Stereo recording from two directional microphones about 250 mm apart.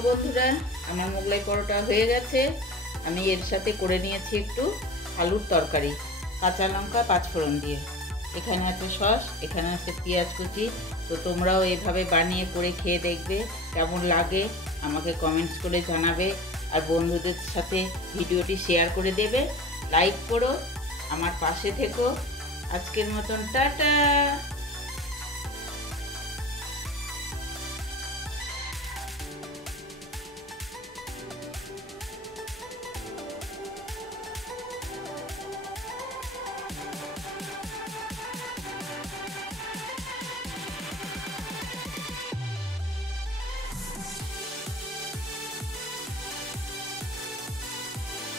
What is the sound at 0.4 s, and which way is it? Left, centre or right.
Speech, left.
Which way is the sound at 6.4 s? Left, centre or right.
Left.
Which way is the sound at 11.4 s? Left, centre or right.
Left.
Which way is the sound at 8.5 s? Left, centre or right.
Left.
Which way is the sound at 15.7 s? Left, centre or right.
Left.